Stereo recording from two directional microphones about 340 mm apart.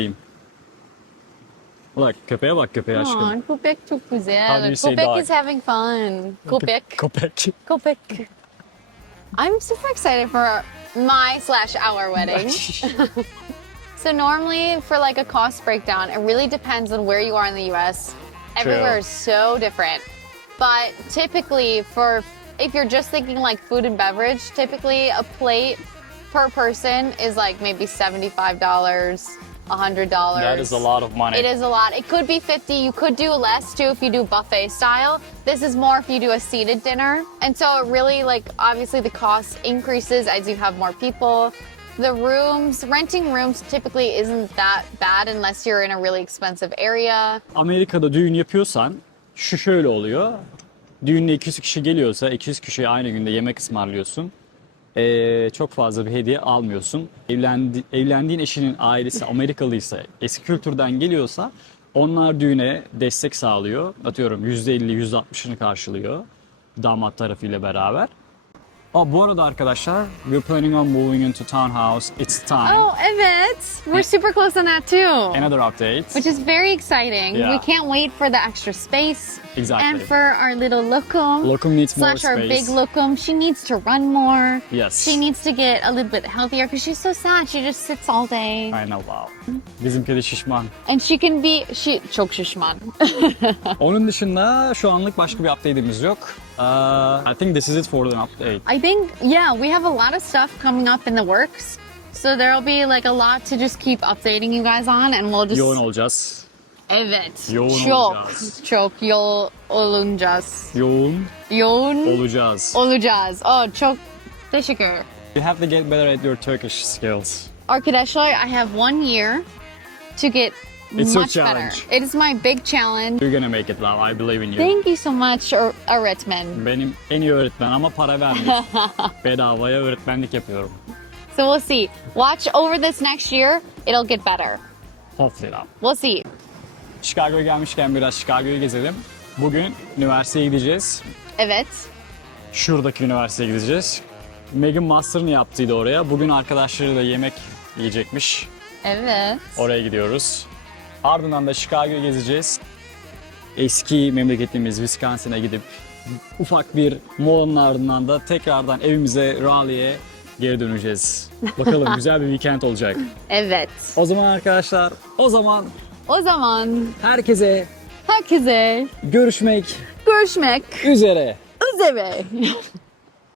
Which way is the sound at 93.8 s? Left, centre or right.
Left.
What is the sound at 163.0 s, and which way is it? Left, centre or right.
Speech, centre.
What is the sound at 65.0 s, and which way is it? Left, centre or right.
Speech, left.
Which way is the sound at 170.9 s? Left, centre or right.
Centre.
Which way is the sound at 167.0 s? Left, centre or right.
Left.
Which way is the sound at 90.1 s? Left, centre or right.
Left.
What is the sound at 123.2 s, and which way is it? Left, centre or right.
Speech, left.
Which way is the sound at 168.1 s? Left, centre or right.
Centre.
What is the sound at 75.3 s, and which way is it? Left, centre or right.
Speech, left.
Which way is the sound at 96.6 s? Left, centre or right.
Left.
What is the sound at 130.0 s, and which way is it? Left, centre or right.
Speech, left.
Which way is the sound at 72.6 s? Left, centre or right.
Right.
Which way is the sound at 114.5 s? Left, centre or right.
Right.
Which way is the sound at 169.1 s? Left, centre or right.
Left.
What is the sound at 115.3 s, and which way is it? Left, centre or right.
Speech, left.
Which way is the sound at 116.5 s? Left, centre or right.
Left.